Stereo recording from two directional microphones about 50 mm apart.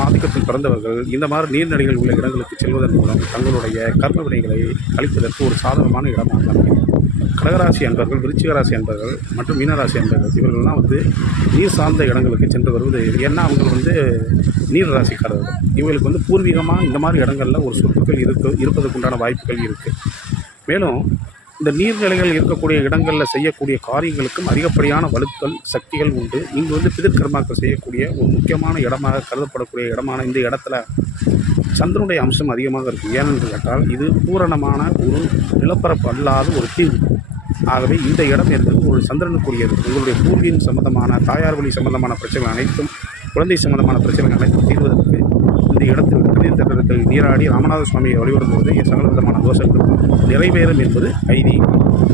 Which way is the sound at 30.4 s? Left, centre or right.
Left.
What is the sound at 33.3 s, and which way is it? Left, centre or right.
Speech, centre.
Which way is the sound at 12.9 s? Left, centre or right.
Left.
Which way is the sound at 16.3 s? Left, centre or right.
Left.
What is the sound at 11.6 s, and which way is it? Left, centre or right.
Speech, left.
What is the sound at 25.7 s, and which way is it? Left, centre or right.
Speech, left.